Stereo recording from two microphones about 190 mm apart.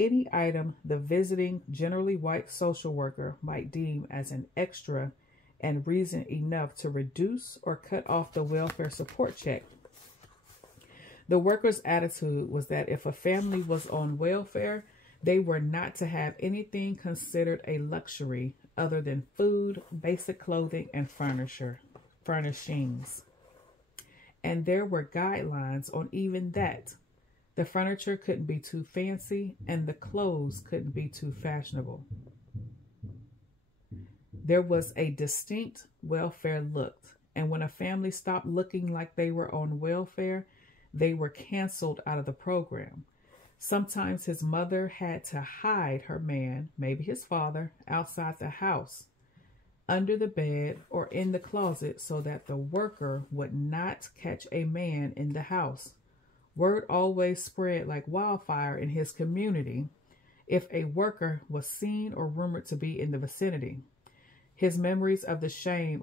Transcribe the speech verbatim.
Any item the visiting, generally white social worker might deem as an extra and reason enough to reduce or cut off the welfare support check. The worker's attitude was that if a family was on welfare, they were not to have anything considered a luxury other than food, basic clothing, and furniture, furnishings. And there were guidelines on even that. The furniture couldn't be too fancy, and the clothes couldn't be too fashionable. There was a distinct welfare look, and when a family stopped looking like they were on welfare, they were canceled out of the program. Sometimes his mother had to hide her man, maybe his father, outside the house, under the bed or in the closet so that the worker would not catch a man in the house. Word always spread like wildfire in his community if a worker was seen or rumored to be in the vicinity. His memories of the shame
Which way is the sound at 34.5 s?
45° left (ahead or behind).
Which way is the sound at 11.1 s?
45° left (ahead or behind).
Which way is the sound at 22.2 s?
45° left (ahead or behind).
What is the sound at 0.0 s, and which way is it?
Speech, 50° left (ahead or behind).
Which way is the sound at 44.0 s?
45° left (ahead or behind).